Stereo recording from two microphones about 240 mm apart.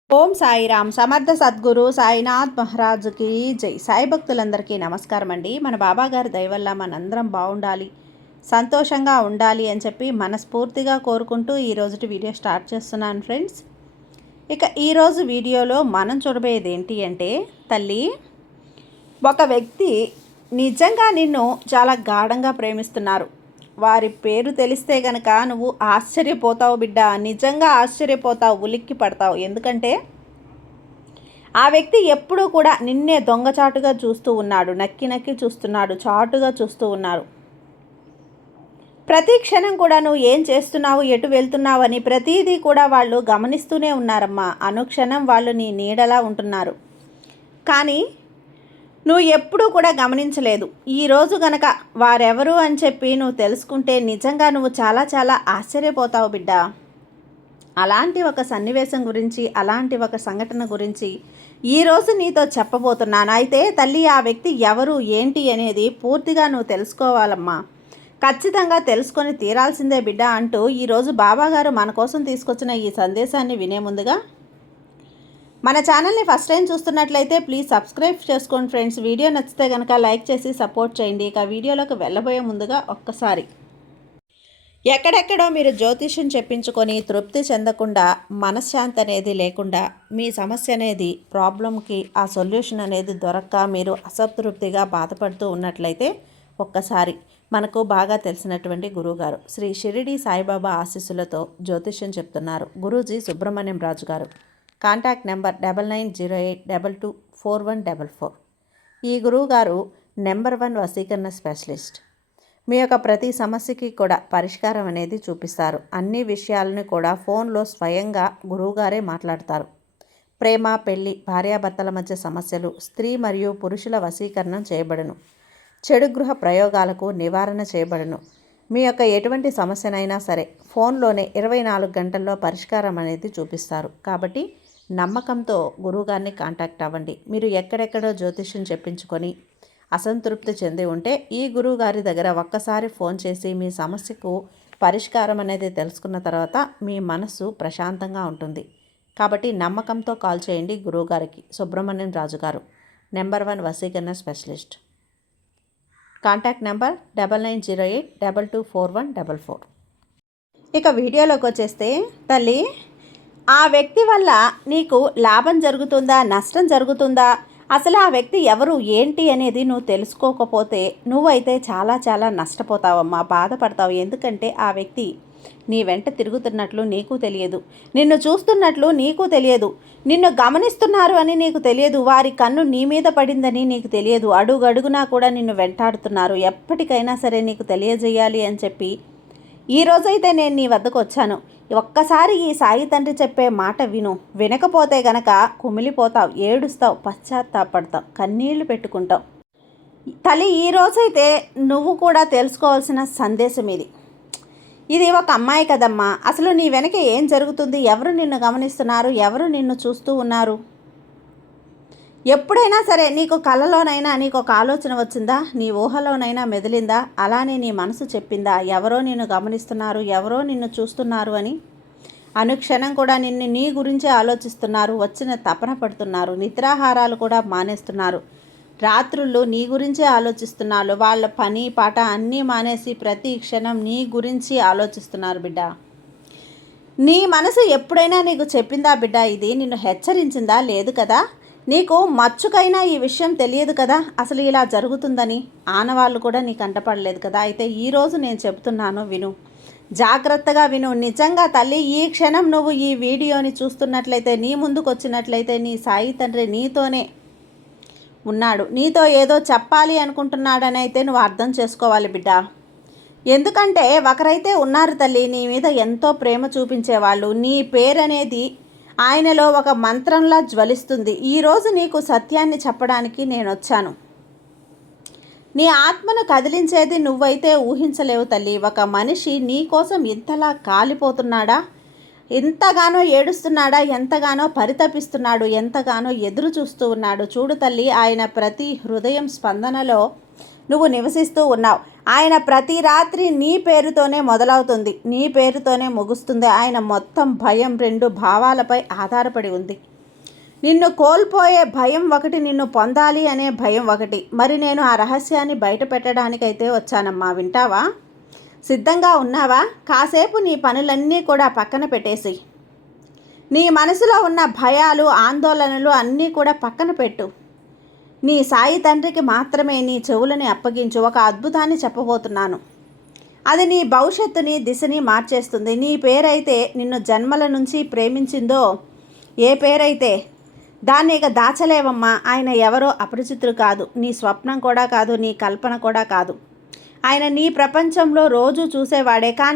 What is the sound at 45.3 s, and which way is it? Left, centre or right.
A woman's voice, centre.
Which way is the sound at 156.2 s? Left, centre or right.
Centre.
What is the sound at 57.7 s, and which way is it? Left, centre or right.
A woman's voice, centre.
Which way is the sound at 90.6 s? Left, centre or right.
Left.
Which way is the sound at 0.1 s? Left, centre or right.
Left.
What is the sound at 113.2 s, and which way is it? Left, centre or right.
A woman's voice, centre.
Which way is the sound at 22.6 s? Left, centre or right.
Centre.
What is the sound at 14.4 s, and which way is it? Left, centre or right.
Speech, centre.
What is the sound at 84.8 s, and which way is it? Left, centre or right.
Speech, left.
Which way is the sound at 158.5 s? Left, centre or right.
Centre.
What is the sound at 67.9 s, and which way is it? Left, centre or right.
A woman's voice, centre.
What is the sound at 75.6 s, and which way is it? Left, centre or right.
A woman's voice, centre.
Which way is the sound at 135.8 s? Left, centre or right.
Centre.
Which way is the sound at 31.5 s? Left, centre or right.
Centre.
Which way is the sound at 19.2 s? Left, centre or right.
Centre.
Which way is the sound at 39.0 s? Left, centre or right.
Centre.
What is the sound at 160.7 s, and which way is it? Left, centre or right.
A woman's voice, centre.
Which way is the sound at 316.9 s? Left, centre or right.
Centre.